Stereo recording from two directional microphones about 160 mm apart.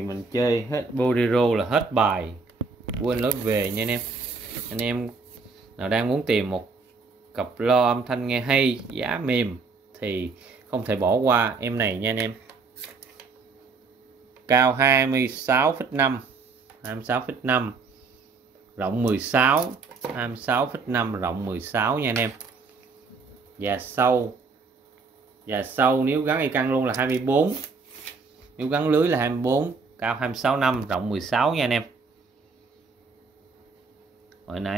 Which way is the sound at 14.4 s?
20° right (ahead or behind).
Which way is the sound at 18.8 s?
10° right (ahead or behind).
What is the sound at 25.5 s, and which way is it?
Speech, 10° right (ahead or behind).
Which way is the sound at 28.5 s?
10° right (ahead or behind).